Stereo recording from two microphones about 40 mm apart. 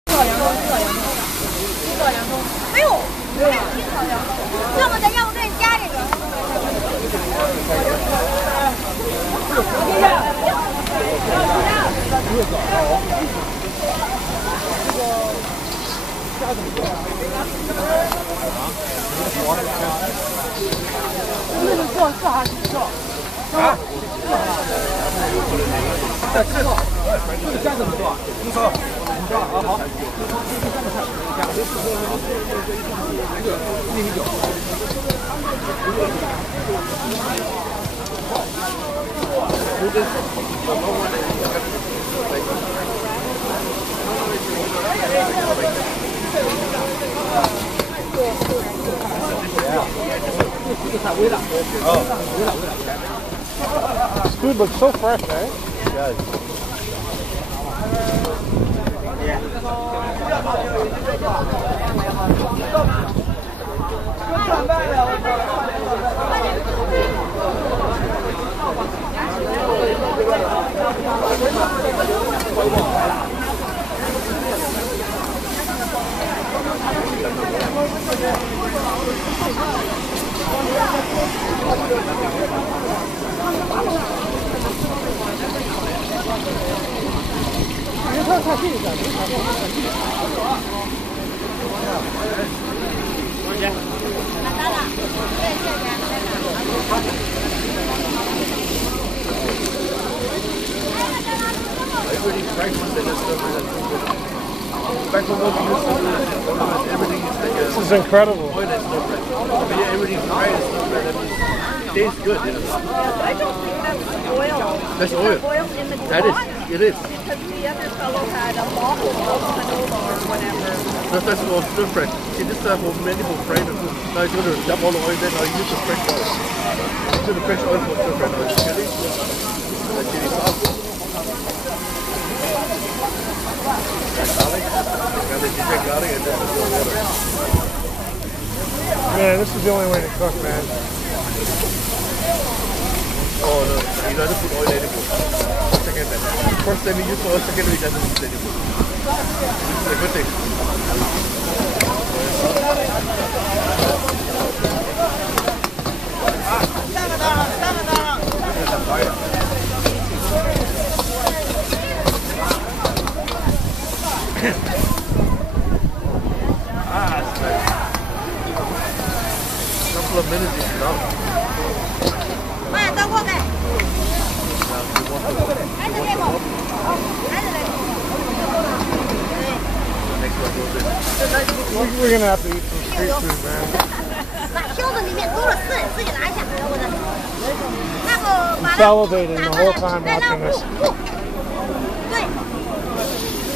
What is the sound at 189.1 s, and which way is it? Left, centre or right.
Speech, centre.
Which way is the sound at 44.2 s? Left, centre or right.
Left.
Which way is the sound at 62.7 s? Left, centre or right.
Right.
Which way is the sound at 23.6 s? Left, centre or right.
Centre.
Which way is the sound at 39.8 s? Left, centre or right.
Left.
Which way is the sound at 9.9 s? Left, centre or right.
Right.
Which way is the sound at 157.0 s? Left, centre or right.
Centre.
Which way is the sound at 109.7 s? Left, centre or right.
Left.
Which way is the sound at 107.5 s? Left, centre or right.
Centre.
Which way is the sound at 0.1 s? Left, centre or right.
Centre.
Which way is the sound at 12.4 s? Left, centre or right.
Centre.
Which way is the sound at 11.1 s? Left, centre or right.
Centre.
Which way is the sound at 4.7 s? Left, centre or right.
Centre.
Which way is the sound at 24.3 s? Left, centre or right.
Centre.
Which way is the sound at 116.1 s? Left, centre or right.
Left.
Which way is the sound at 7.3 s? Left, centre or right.
Centre.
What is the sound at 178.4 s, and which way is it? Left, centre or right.
Vehicle, centre.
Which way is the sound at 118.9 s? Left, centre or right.
Centre.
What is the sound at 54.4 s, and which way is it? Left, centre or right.
Speech, centre.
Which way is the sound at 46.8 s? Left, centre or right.
Centre.